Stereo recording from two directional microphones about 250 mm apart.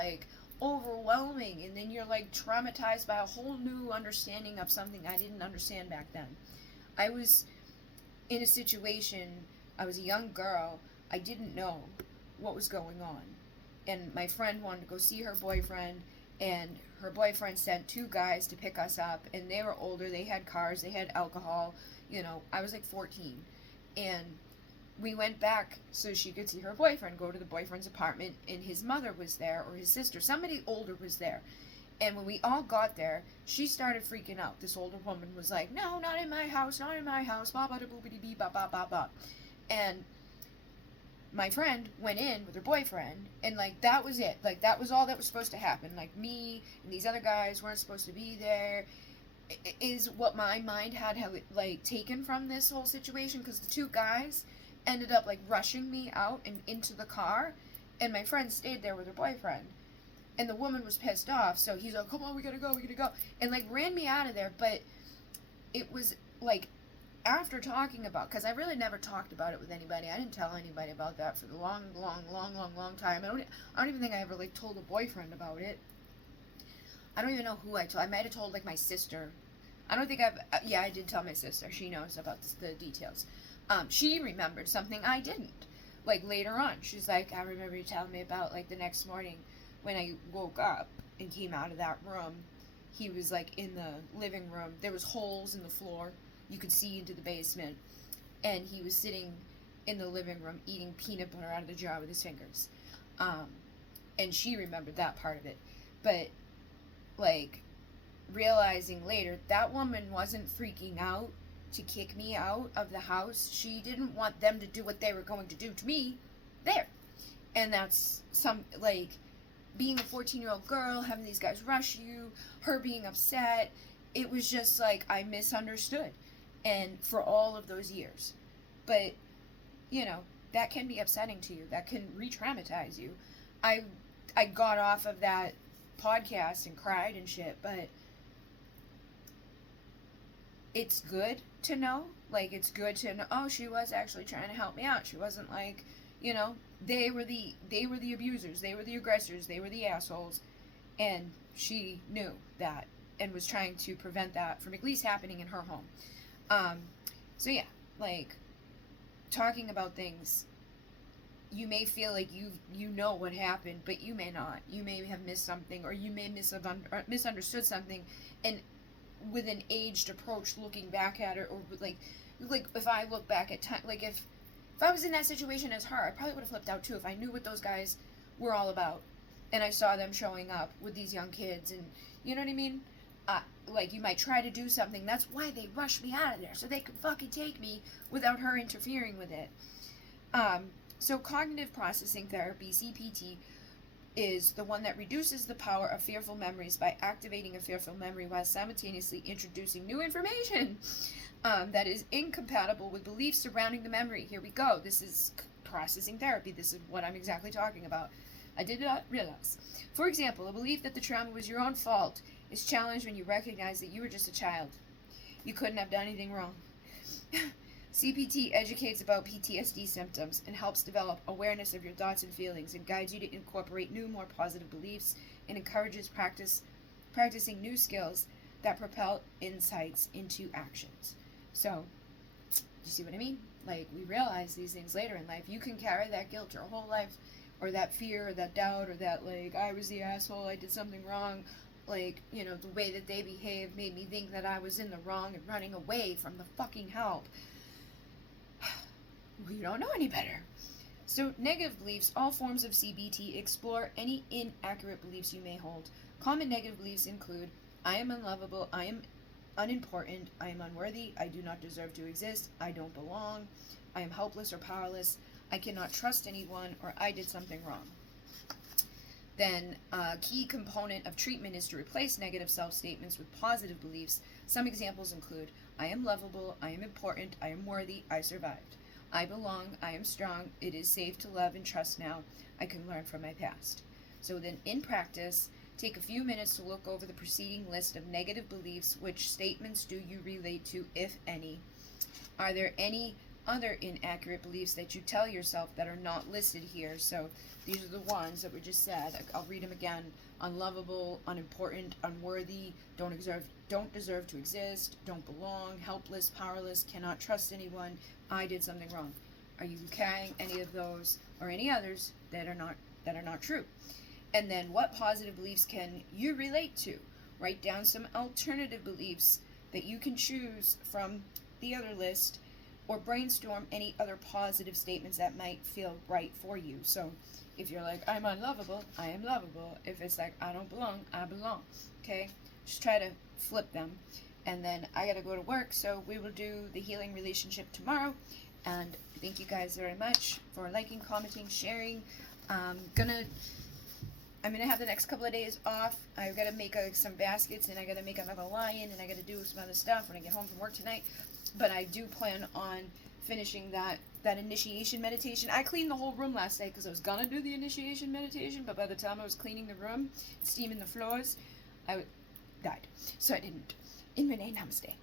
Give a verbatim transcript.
like overwhelming, and then you're like traumatized by a whole new understanding of something I didn't understand back then. I was in a situation, I was a young girl, I didn't know what was going on, and my friend wanted to go see her boyfriend, and her boyfriend sent two guys to pick us up, and they were older, they had cars, they had alcohol, you know, I was like fourteen, and we went back so she could see her boyfriend, go to the boyfriend's apartment, and his mother was there, or his sister, somebody older was there. And when we all got there, she started freaking out. This older woman was like, no, not in my house, not in my house, ba ba da boobity bee, ba ba ba ba. And my friend went in with her boyfriend, and like that was it. Like that was all that was supposed to happen. Like me and these other guys weren't supposed to be there. Is what my mind had like taken from this whole situation, because the two guys ended up like rushing me out and into the car, and my friend stayed there with her boyfriend, and the woman was pissed off, so he's like, come on, we gotta go, we gotta go, and like ran me out of there. But it was like after talking about, because I really never talked about it with anybody, I didn't tell anybody about that for the long long long long long time. I don't I don't even think I ever like told a boyfriend about it. I don't even know who I told. I might have told like my sister. I don't think I've uh, yeah I did tell my sister. She knows about this, the details. Um, she remembered something I didn't. Like, later on, she's like, I remember you telling me about, like, the next morning when I woke up and came out of that room, he was, like, in the living room. There was holes in the floor. You could see into the basement. And he was sitting in the living room eating peanut butter out of the jar with his fingers. Um, and she remembered that part of it. But, like, realizing later, that woman wasn't freaking out to kick me out of the house. She didn't want them to do what they were going to do to me there. And that's some, like, being a fourteen-year-old girl, having these guys rush you, her being upset. It was just, like, I misunderstood. And for all of those years. But, you know, that can be upsetting to you. That can re-traumatize you. I, I got off of that podcast and cried and shit, but it's good to know, like, it's good to know, oh, she was actually trying to help me out. She wasn't like, you know, they were the, they were the abusers, they were the aggressors, they were the assholes, and she knew that, and was trying to prevent that from at least happening in her home. Um, so yeah, like, talking about things, you may feel like you you know what happened, but you may not. You may have missed something, or you may mis- misunderstood something, and with an aged approach looking back at it, or like like if I look back at time, like if if I was in that situation as her, I probably would have flipped out too if I knew what those guys were all about, and I saw them showing up with these young kids, and you know what I mean. Uh, like, you might try to do something. That's why they rushed me out of there, so they could fucking take me without her interfering with it. Um, so cognitive processing therapy, C P T, is the one that reduces the power of fearful memories by activating a fearful memory while simultaneously introducing new information um, that is incompatible with beliefs surrounding the memory. Here we go. This is processing therapy. This is what I'm exactly talking about. I did not realize. For example, a belief that the trauma was your own fault is challenged when you recognize that you were just a child. You couldn't have done anything wrong. C P T educates about P T S D symptoms and helps develop awareness of your thoughts and feelings and guides you to incorporate new, more positive beliefs and encourages practice, practicing new skills that propel insights into actions. So, you see what I mean? Like, we realize these things later in life. You can carry that guilt your whole life, or that fear, or that doubt, or that, like, I was the asshole, I did something wrong. Like, you know, the way that they behaved made me think that I was in the wrong and running away from the fucking help. Well, you don't know any better. So, negative beliefs, all forms of C B T explore any inaccurate beliefs you may hold. Common negative beliefs include, I am unlovable, I am unimportant, I am unworthy, I do not deserve to exist, I don't belong, I am helpless or powerless, I cannot trust anyone, or I did something wrong. Then a key component of treatment is to replace negative self-statements with positive beliefs. Some examples include, I am lovable, I am important, I am worthy, I survived. I belong, I am strong, it is safe to love and trust now, I can learn from my past. So then in practice, take a few minutes to look over the preceding list of negative beliefs. Which statements do you relate to, if any? Are there any other inaccurate beliefs that you tell yourself that are not listed here? So these are the ones that were just said. I'll read them again. Unlovable, unimportant, unworthy, don't deserve, don't deserve to exist, don't belong, helpless, powerless, cannot trust anyone, I did something wrong. Are you carrying any of those or any others that are not that are not true? And then what positive beliefs can you relate to? Write down some alternative beliefs that you can choose from the other list, or brainstorm any other positive statements that might feel right for you. So if you're like, I'm unlovable, I am lovable. If it's like, I don't belong, I belong. Okay? Just try to flip them. And then I gotta go to work, so we will do the healing relationship tomorrow. And thank you guys very much for liking, commenting, sharing. Um, gonna, I'm gonna have the next couple of days off. I've gotta make uh, some baskets, and I gotta make another lion, and I gotta do some other stuff when I get home from work tonight. But I do plan on finishing that that initiation meditation. I cleaned the whole room last night because I was gonna do the initiation meditation, but by the time I was cleaning the room, steaming the floors, I died. So I didn't. In Renee, namaste.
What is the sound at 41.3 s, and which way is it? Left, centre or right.
Speech, centre.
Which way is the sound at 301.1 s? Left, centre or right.
Centre.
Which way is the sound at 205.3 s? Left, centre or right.
Centre.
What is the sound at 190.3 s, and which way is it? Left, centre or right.
A woman's voice, centre.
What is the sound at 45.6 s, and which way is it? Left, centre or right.
A woman's voice, centre.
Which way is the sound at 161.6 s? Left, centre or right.
Centre.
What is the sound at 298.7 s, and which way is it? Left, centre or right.
Speech, centre.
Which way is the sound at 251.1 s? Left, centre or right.
Centre.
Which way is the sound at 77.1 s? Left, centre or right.
Centre.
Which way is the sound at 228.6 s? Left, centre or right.
Centre.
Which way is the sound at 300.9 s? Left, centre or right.
Left.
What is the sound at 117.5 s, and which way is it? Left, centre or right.
A woman's voice, centre.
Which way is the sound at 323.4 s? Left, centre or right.
Centre.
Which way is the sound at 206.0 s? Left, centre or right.
Centre.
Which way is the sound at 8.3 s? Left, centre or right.
Centre.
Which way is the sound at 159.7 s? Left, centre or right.
Centre.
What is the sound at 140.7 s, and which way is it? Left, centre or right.
A woman's voice, centre.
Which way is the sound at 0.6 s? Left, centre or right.
Centre.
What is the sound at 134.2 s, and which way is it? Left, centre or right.
A woman's voice, centre.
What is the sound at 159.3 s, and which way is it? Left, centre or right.
A woman's voice, centre.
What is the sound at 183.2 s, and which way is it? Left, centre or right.
A woman's voice, centre.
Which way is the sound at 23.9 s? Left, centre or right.
Centre.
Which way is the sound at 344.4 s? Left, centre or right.
Centre.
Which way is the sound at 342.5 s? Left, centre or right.
Centre.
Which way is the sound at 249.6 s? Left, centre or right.
Centre.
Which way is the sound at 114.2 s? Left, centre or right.
Centre.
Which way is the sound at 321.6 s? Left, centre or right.
Centre.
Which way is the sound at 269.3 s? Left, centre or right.
Centre.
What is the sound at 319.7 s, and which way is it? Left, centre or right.
Speech, centre.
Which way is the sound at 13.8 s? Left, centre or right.
Centre.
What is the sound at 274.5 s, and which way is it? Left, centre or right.
A woman's voice, centre.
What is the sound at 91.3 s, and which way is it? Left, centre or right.
A woman's voice, centre.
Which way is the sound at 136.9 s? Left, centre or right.
Centre.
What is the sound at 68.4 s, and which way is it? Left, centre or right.
A woman's voice, centre.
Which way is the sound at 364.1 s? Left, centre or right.
Centre.